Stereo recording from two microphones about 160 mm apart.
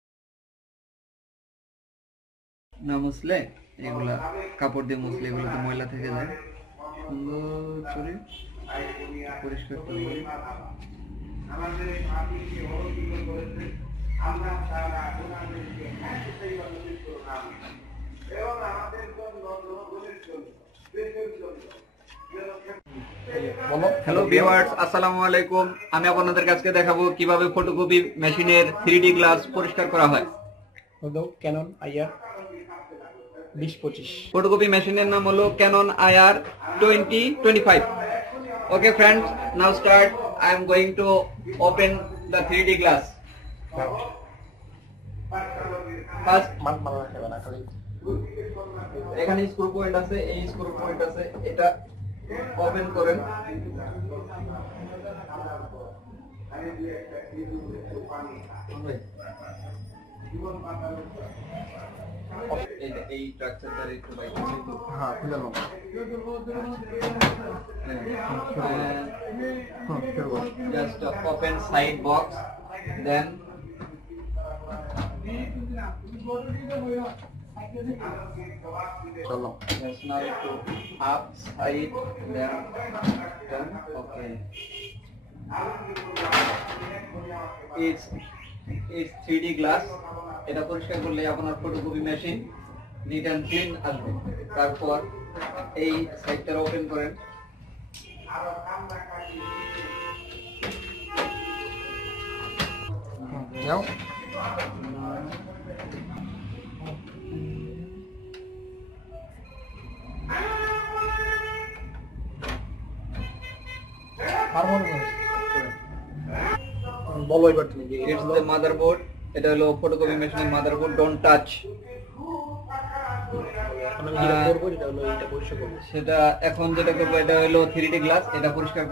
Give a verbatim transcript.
না মুছলে এগুলা কাপড় দিয়ে মুছলে এগুলো তো ময়লা থেকে যায়, সুন্দর করে পরিষ্কার করে হ্যালো ভিউয়ার্স, আসসালামু আলাইকুম। আমি আপনাদের কাছে দেখাবো কিভাবে ফটোকপি মেশিনের থ্রি ডি গ্লাস পরিষ্কার করা হয়। ক্যানন আইআর বিশ পঁচিশ ফটোকপি মেশিনের নাম হলো Canon IR twenty twenty five. Okay friends, now start. I am going to open the three D glass. First এখানে স্ক্রু পয়েন্ট আছে, এই স্ক্রু পয়েন্ট আছে, এটা ওপেন করেন। এই স্ট্রাকচারটা একটু বাইরে তো হ্যাঁ খুলে নাও। জাস্ট ওপেন সাইড বক্স, দেন চলো just now to up side then done. Okay, it's it's three D glass. এটা পরিষ্কার করলে আপনার photocopy machine neat and clean আসবে। তারপর এই সাইডটা ওপেন করেন। যাও বলো এবার তুমি। It's the motherboard. এটা হলো ফটোকপি মেশিনের মাদারবোর্ড। Don't touch. আমি যেটা করব এটা হলো এটা পরিষ্কার করব। সেটা এখন যেটা করব এটা হলো থ্রি ডি গ্লাস। এটা পরিষ্কার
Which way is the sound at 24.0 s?
20° right (ahead or behind).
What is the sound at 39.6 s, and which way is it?
Speech, 60° right (ahead or behind).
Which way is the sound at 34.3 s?
35° right (ahead or behind).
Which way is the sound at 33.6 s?
Centre (ahead or behind).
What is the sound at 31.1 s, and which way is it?
Speech, centre (ahead or behind).